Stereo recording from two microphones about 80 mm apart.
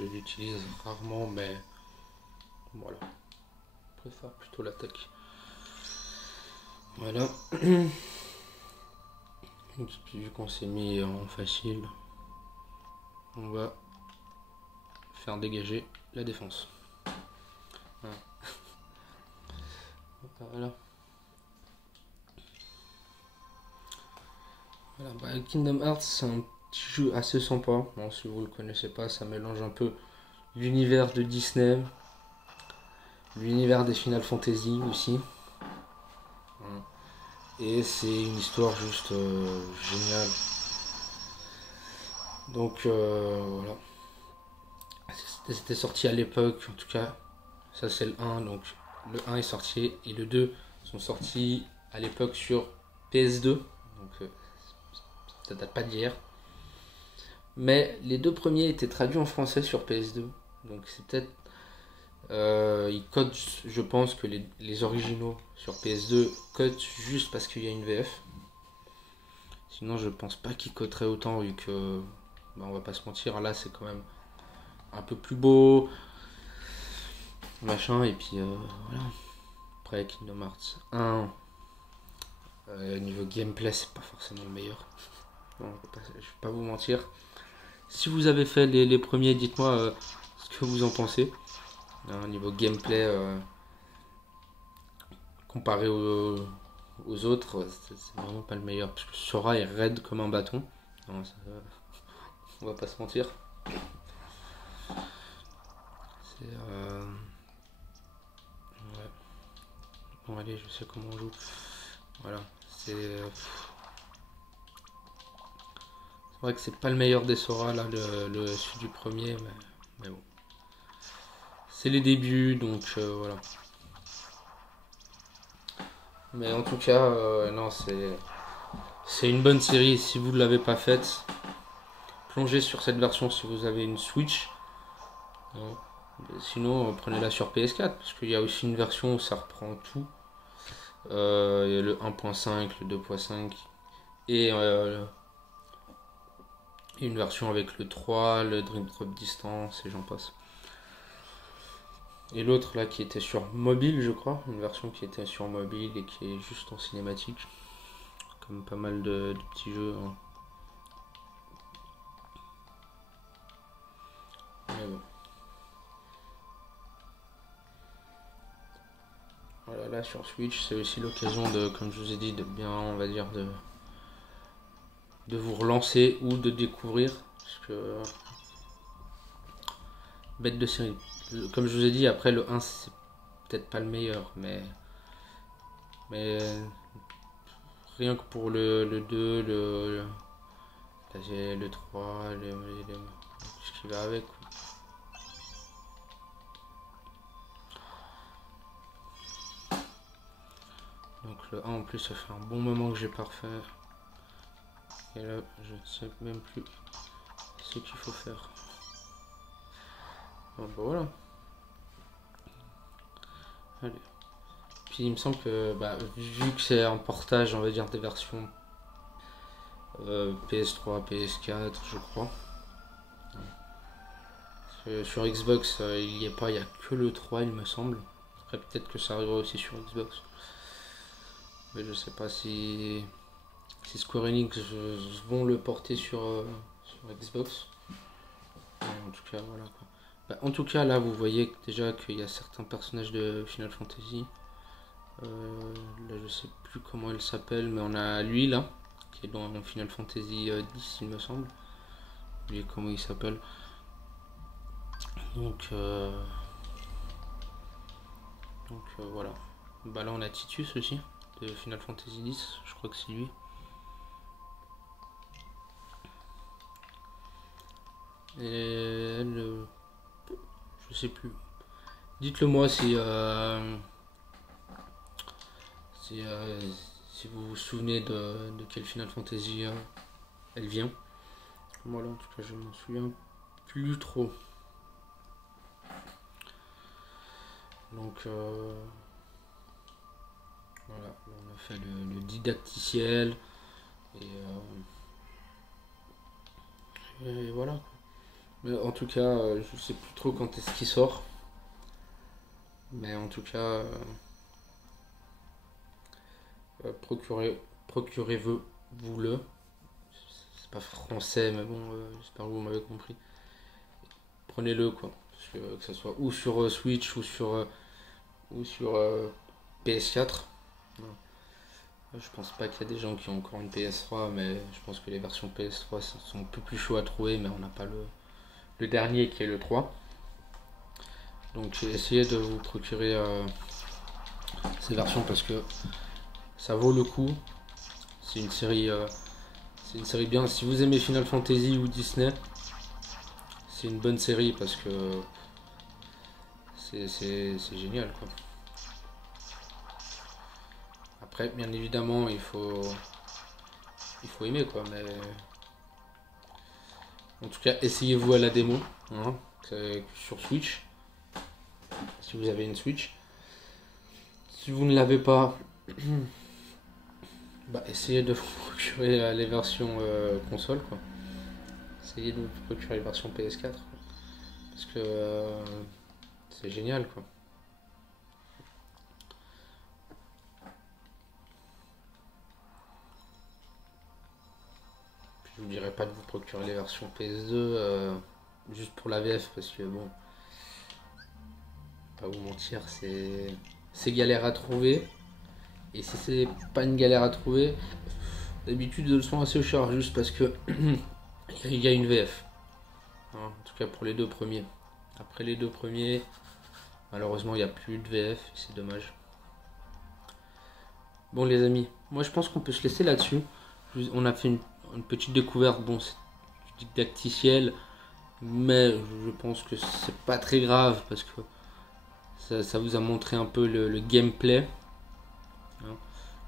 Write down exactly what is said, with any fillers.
Je l'utilise rarement, mais voilà. Je préfère plutôt l'attaque. Voilà. Donc, vu qu'on s'est mis en facile, on va faire dégager la défense. Voilà. Voilà. Voilà, bah, Kingdom Hearts, c'est un petit jeu assez sympa. Bon, si vous le connaissez pas, ça mélange un peu l'univers de Disney, l'univers des Final Fantasy aussi. Voilà. Et c'est une histoire juste euh, géniale. Donc euh, voilà. C'était sorti à l'époque, en tout cas. Ça c'est le un, donc le un est sorti et le deux sont sortis à l'époque sur P S deux. Donc euh, ça date pas d'hier. Mais les deux premiers étaient traduits en français sur P S deux. Donc c'est peut-être... Euh, ils codent, je pense que les, les originaux sur P S deux codent juste parce qu'il y a une V F. Sinon je pense pas qu'ils coderaient autant, vu que... Bah, on va pas se mentir, là c'est quand même un peu plus beau. Machin, et puis euh, voilà. Après Kingdom Hearts un, euh, niveau gameplay c'est pas forcément le meilleur. Non, je vais pas vous mentir. Si vous avez fait les, les premiers, dites-moi euh, ce que vous en pensez. Hein, niveau gameplay, euh, comparé aux, aux autres, c'est vraiment pas le meilleur. Parce que Sora est raide comme un bâton. Non, ça, euh, on va pas se mentir. C'est... Euh... Ouais. Bon allez, je sais comment on joue. Voilà, c'est... Euh... C'est vrai que c'est pas le meilleur des Sora là, le, le celui du premier, mais, mais bon. C'est les débuts, donc euh, voilà. Mais en tout cas, euh, non, c'est c'est une bonne série. Si vous ne l'avez pas faite, plongez sur cette version si vous avez une Switch. Ouais. Sinon, prenez-la sur P S quatre, parce qu'il y a aussi une version où ça reprend tout. Euh, il y a le un point cinq, le deux point cinq et euh, une version avec le trois, le Dream Drop Distance et j'en passe. Et l'autre là qui était sur mobile, je crois, une version qui était sur mobile et qui est juste en cinématique, comme pas mal de, de petits jeux. Hein. Mais bon. Voilà, là sur Switch, c'est aussi l'occasion de, comme je vous ai dit, de bien, on va dire, de, de vous relancer ou de découvrir, parce que bête de série. Comme je vous ai dit, après le un, c'est peut-être pas le meilleur, mais mais rien que pour le, le deux, le, le, le trois, le, le, le, ce qui va avec. Donc le un en plus, ça fait un bon moment que j'ai pas refait. Et là, je ne sais même plus ce qu'il faut faire. Bon, bah voilà. Allez. Puis il me semble que, bah, vu que c'est un portage, on va dire, des versions euh, P S trois, P S quatre, je crois. Euh, sur Xbox, euh, il n'y a pas, il n'y a que le trois, il me semble. Après, peut-être que ça arrivera aussi sur Xbox. Mais je sais pas si, si Square Enix vont le porter sur, euh, sur Xbox. En tout cas, voilà quoi. Bah, en tout cas, là, vous voyez déjà qu'il y a certains personnages de Final Fantasy. Euh, là, je sais plus comment il s'appelle, mais on a lui là, qui est dans Final Fantasy dix, il me semble. Vous voyez comment il s'appelle. Donc, euh, donc euh, voilà. Bah là, on a Titus aussi, de Final Fantasy dix, je crois que c'est lui. Et elle, euh, je sais plus. Dites-le moi si, euh, si, euh, si vous vous souvenez de, de quel Final Fantasy euh, elle vient. Voilà, en tout cas, je m'en souviens plus trop. Donc, euh, voilà, on a fait le, le didacticiel. Et, euh, et voilà. Mais en tout cas, euh, je sais plus trop quand est-ce qu'il sort. Mais en tout cas, euh, euh, procurez, procurez-vous le. C'est pas français, mais bon, euh, j'espère que vous m'avez compris. Prenez-le quoi. Parce que, que ce soit ou sur euh, Switch ou sur, euh, ou sur euh, P S quatre. Non. Je pense pas qu'il y a des gens qui ont encore une P S trois, mais je pense que les versions P S trois sont un peu plus chauds à trouver, mais on n'a pas le, le dernier qui est le trois. Donc essayez de vous procurer euh, ces versions parce que ça vaut le coup. C'est une série, euh, c'est une série bien. Si vous aimez Final Fantasy ou Disney, c'est une bonne série parce que c'est génial quoi. Après, bien évidemment, il faut il faut aimer quoi, mais en tout cas, essayez-vous à la démo hein, sur Switch. Si vous avez une Switch, si vous ne l'avez pas, bah, essayez de vous procurer les versions euh, console quoi. Essayez de vous procurer les versions P S quatre quoi. Parce que euh, c'est génial quoi. Puis je vous dirais pas de vous procurer les versions P S deux euh, juste pour la V F parce que bon, pas vous mentir, c'est c'est galère à trouver. Et si c'est pas une galère à trouver, d'habitude elles sont assez chères juste parce que il y a une V F. En tout cas pour les deux premiers. Après les deux premiers, malheureusement il n'y a plus de V F, c'est dommage. Bon les amis, moi je pense qu'on peut se laisser là-dessus. On a fait une, une petite découverte, bon c'est du didacticiel, mais je pense que c'est pas très grave parce que ça, ça vous a montré un peu le, le gameplay.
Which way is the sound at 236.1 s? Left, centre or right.
Centre.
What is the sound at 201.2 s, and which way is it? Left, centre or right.
Speech, centre.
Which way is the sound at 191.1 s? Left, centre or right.
Centre.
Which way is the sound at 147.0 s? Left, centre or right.
Centre.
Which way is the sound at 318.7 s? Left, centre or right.
Centre.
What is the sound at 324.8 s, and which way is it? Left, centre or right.
Speech, centre.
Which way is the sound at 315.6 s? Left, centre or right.
Right.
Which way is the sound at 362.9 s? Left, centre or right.
Left.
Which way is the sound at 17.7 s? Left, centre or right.
Centre.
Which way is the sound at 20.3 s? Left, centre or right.
Centre.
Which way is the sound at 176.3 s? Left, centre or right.
Centre.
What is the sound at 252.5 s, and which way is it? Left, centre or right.
Speech, centre.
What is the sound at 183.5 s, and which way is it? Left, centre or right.
Speech, centre.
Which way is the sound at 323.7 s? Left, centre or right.
Right.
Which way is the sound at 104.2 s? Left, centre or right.
Centre.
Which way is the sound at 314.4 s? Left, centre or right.
Centre.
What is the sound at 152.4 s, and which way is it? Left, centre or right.
Speech, centre.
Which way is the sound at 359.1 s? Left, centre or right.
Centre.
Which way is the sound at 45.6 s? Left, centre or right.
Centre.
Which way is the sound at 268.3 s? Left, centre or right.
Centre.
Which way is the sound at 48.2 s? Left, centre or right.
Centre.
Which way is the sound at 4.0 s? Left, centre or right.
Centre.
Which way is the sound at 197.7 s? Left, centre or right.
Centre.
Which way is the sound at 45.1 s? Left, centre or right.
Centre.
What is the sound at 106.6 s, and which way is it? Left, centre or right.
Speech, centre.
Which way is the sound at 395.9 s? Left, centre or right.
Centre.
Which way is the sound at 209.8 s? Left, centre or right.
Centre.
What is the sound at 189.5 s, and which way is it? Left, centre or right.
Music, centre.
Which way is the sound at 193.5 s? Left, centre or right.
Centre.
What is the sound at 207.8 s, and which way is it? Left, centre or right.
Speech, centre.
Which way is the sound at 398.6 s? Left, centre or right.
Centre.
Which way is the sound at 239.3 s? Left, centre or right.
Centre.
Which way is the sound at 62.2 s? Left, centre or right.
Centre.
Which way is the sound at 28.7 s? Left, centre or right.
Centre.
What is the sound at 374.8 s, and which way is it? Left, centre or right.
Speech, centre.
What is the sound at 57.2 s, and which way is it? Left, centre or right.
Music, centre.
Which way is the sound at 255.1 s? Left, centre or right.
Centre.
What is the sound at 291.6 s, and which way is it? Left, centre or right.
Speech, centre.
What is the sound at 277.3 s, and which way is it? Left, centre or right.
Speech, centre.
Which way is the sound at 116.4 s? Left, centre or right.
Centre.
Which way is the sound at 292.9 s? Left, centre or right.
Centre.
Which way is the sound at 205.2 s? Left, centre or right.
Centre.